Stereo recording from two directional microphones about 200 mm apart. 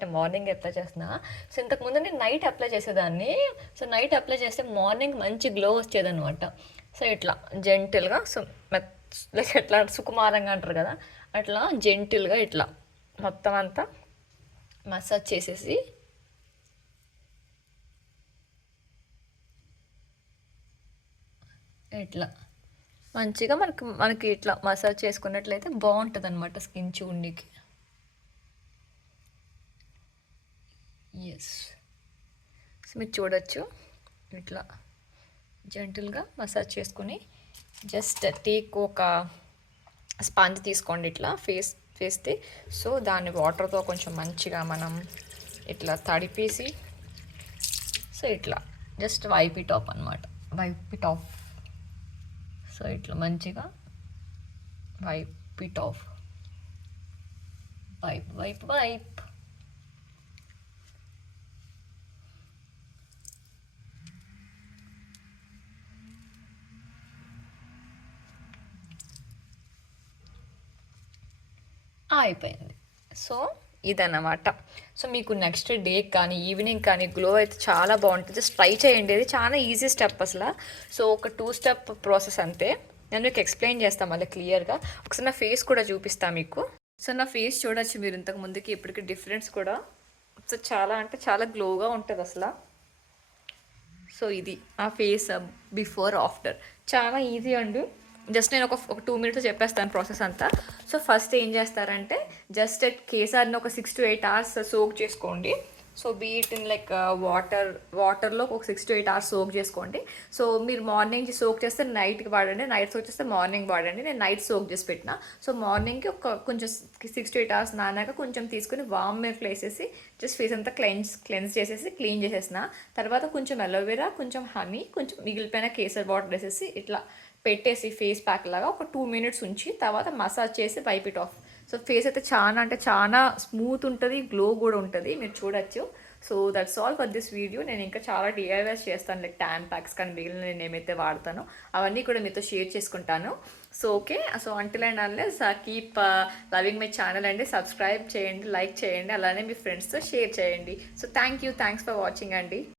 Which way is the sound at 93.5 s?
5° left (ahead or behind).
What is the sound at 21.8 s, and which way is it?
A woman's voice, 25° right (ahead or behind).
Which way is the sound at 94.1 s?
Centre (ahead or behind).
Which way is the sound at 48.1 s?
25° right (ahead or behind).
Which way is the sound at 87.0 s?
10° left (ahead or behind).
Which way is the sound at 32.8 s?
10° right (ahead or behind).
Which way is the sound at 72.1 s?
30° right (ahead or behind).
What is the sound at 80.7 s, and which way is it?
A woman's voice, 25° right (ahead or behind).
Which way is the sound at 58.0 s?
30° right (ahead or behind).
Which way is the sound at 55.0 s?
20° right (ahead or behind).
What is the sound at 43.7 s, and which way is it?
Speech, 15° right (ahead or behind).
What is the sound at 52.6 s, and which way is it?
Speech, 25° right (ahead or behind).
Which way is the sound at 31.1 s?
30° right (ahead or behind).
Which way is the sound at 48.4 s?
15° right (ahead or behind).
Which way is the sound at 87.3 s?
10° left (ahead or behind).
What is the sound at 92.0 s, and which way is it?
Speech, 5° right (ahead or behind).